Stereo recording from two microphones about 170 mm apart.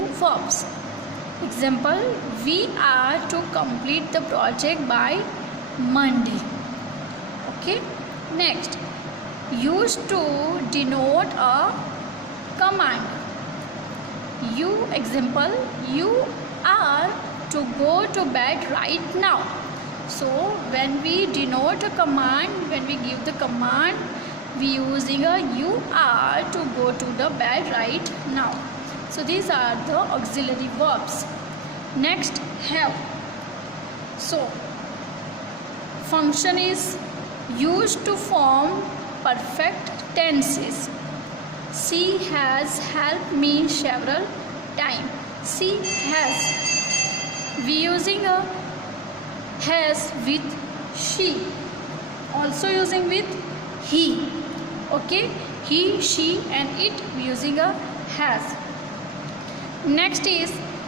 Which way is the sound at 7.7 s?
70° right (ahead or behind).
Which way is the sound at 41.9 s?
70° right (ahead or behind).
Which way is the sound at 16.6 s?
70° right (ahead or behind).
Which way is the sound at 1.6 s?
70° right (ahead or behind).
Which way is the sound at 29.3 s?
70° right (ahead or behind).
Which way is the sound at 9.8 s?
70° right (ahead or behind).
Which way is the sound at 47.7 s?
70° right (ahead or behind).